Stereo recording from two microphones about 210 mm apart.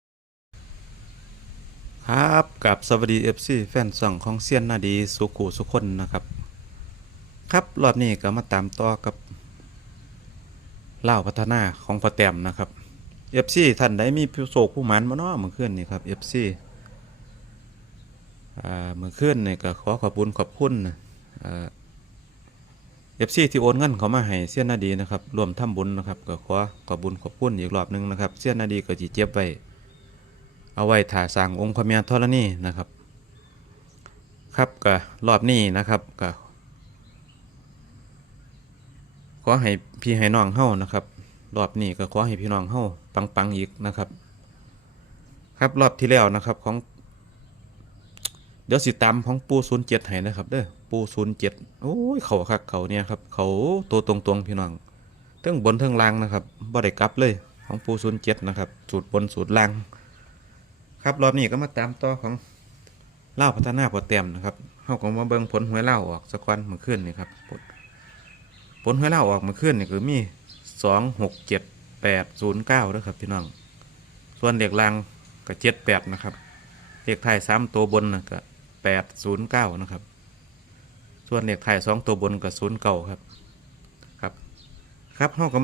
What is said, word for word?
ครับกับสวัสดี เอฟ ซี แฟนช่องของเซียนนาดีสุขุสุคนนะครับครับรอบนี้ก็มาตามต่อกับเล่าพัฒนาของพ่อแต้มนะครับ เอฟ ซี ท่านใดมีผู้โศกผู้หมานมาเนาะเมื่อคืนนี่ครับ เอฟ ซี อ่าเมื่อคืนนี่ก็ขอขอบคุณขอบคุณอ่า เอฟ ซี ที่โอนเงินเขามาให้เซียนนาดีนะครับรวมทำบุญนะครับก็ขอขอบคุณขอบคุณอีกรอบนึงนะครับเซียนนาดีก็สิเจ็บไว้เอาไว้ถ่าสร้างองค์พระแม่ธรณีนะครับครับก็รอบนี้นะครับก็ขอให้พี่ให้น้องเฮานะครับรอบนี้ก็ขอให้พี่น้องเฮาปังๆอีกนะครับครับรอบที่แล้วนะครับของเดี๋ยวสิตามของปูศูนย์เจ็ดให้นะครับเด้อปูศูนย์เจ็ดโอ้ยเขาคักเขาเนี่ยครับเขาตัวตรงๆพี่น้องเทั้งบนเทั้งล่างนะครับบ่ได้กลับเลยของปูศูนย์เจ็ดนะครับสูตรบนสูตรล่างครับรอบนี้ก็มาตามต่อของเล่าพัฒนาพ่อแต้มนะครับเฮาก็มาเบิ่งผลหวยเล่าออกสักวันเมื่อคืนนี่ครับผลหวยเล่าออกเมื่อคืนนี่คือมีสอง หก เจ็ด แปด ศูนย์ เก้าเด้อครับพี่น้องส่วนเลขล่างก็เจ็ด แปดนะครับเลขท้ายสามตัวบนน่ะก็แปด ศูนย์ เก้านะครับส่วนเลขท้ายสองตัวบนก็ศูนย์ เก้าครับครับครับเฮาก็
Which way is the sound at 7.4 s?
40° right (ahead or behind).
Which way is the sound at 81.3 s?
40° right (ahead or behind).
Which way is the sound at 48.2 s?
30° right (ahead or behind).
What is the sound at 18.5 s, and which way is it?
Speech, 35° right (ahead or behind).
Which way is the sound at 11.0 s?
35° right (ahead or behind).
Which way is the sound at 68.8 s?
40° right (ahead or behind).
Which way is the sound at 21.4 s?
40° right (ahead or behind).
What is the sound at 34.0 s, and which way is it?
Speech, 35° right (ahead or behind).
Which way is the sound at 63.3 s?
35° right (ahead or behind).